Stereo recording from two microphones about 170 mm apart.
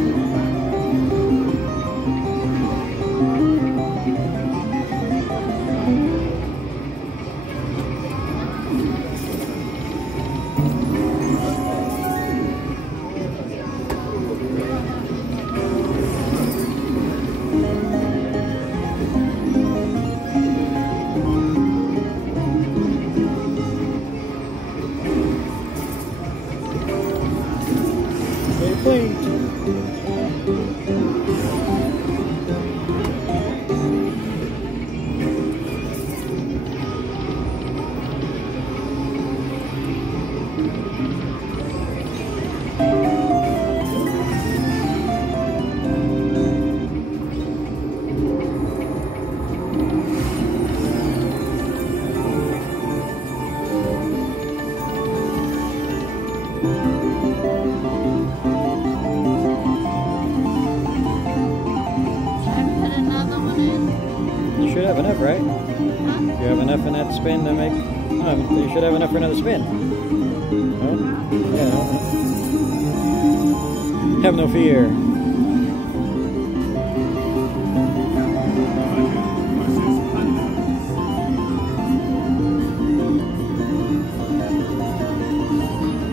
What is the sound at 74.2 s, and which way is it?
Speech, 40° left (ahead or behind).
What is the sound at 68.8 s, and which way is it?
Speech, 45° left (ahead or behind).